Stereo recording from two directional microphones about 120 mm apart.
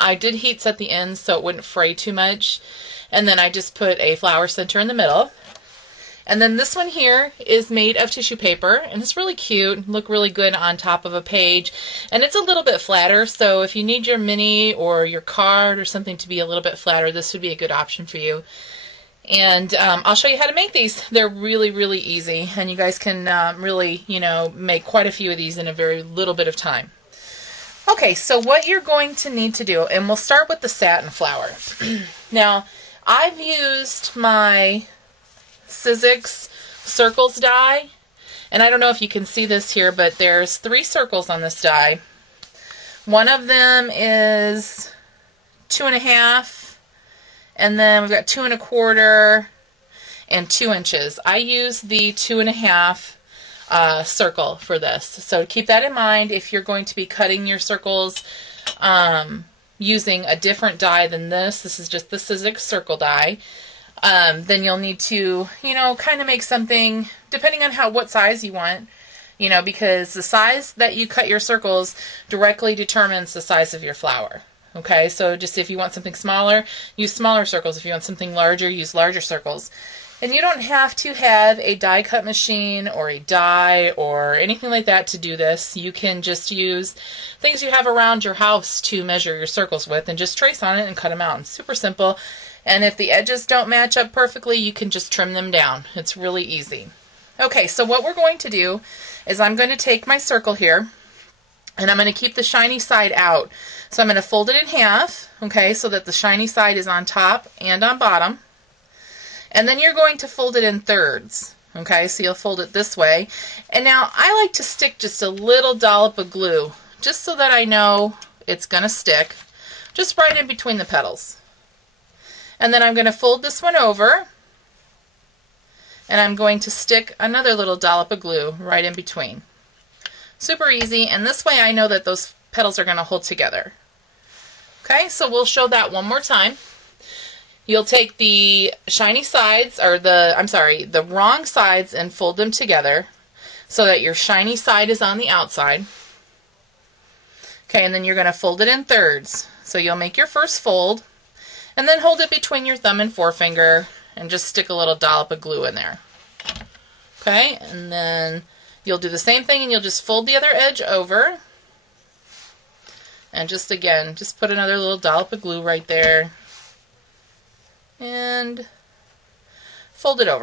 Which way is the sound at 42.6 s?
25° right (ahead or behind).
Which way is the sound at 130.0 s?
30° right (ahead or behind).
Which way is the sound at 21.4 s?
50° right (ahead or behind).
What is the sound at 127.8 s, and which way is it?
A woman's voice, 25° right (ahead or behind).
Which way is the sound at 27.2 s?
25° right (ahead or behind).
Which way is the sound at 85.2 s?
45° right (ahead or behind).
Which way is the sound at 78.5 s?
35° right (ahead or behind).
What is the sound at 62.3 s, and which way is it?
A woman's voice, 50° right (ahead or behind).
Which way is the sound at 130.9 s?
30° right (ahead or behind).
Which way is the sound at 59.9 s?
35° right (ahead or behind).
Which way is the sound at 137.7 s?
50° right (ahead or behind).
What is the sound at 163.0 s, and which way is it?
Speech, 35° right (ahead or behind).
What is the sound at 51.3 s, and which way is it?
A woman's voice, 45° right (ahead or behind).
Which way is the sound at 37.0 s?
45° right (ahead or behind).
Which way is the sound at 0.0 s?
50° right (ahead or behind).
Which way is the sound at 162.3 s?
30° right (ahead or behind).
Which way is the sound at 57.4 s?
50° right (ahead or behind).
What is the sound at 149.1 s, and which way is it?
Speech, 30° right (ahead or behind).